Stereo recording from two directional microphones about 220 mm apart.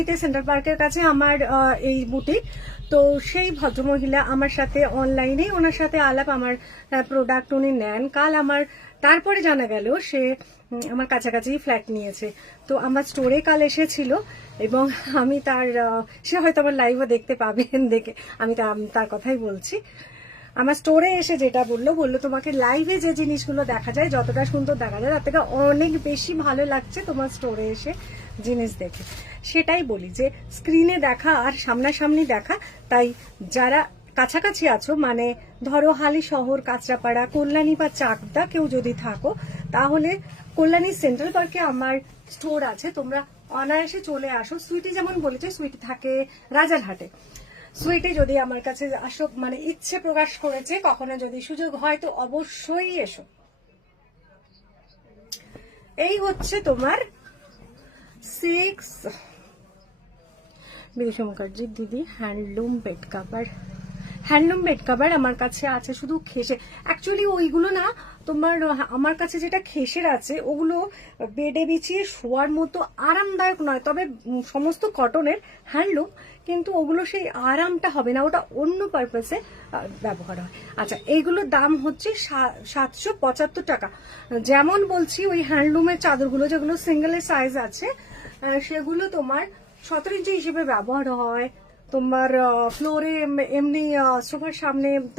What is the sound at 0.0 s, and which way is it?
A woman's voice, 15° right (ahead or behind).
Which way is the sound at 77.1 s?
15° right (ahead or behind).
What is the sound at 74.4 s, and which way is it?
Speech, 15° right (ahead or behind).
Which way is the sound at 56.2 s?
15° right (ahead or behind).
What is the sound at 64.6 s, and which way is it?
Speech, 20° right (ahead or behind).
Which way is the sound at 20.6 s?
15° right (ahead or behind).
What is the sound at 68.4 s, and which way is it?
Speech, 20° right (ahead or behind).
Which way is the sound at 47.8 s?
15° right (ahead or behind).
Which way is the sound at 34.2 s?
15° right (ahead or behind).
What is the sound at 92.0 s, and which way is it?
Speech, 15° right (ahead or behind).